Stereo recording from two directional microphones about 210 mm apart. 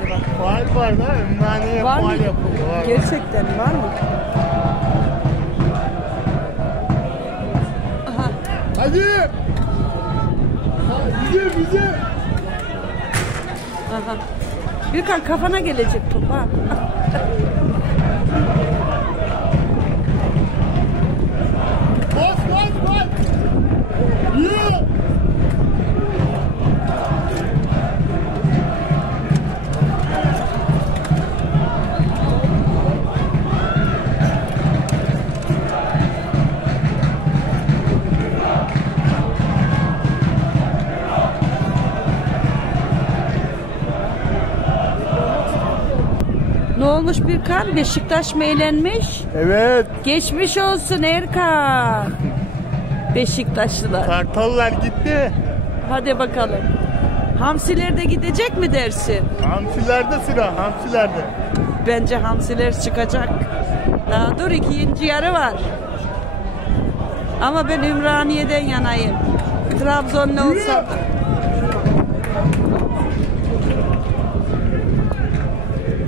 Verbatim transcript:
Faal var da Ümraniye faal yapıldı. Var. Gerçekten var mı? Aha. Hadi. Bize bize. Aha. Birkan kafana gelecek top ha. Bas bas bas. Yeah. Ne olmuş Birkan? Beşiktaş mı elenmiş? Evet. Geçmiş olsun Erkan. Beşiktaşlılar. Kartallar gitti. Hadi bakalım. Hamsiler de gidecek mi dersin? Hamsilerde sıra, hamsilerde. Bence hamsiler çıkacak. Daha dur, ikinci yarı var. Ama ben Ümraniye'den yanayım. Trabzon ne olsa da.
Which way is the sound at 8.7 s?
45° right (ahead or behind).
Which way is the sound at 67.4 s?
5° right (ahead or behind).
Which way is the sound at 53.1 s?
10° left (ahead or behind).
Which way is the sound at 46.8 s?
Centre (ahead or behind).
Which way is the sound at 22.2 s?
50° right (ahead or behind).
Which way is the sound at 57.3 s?
5° left (ahead or behind).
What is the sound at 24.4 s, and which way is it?
Boat, 40° right (ahead or behind).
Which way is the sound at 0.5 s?
5° right (ahead or behind).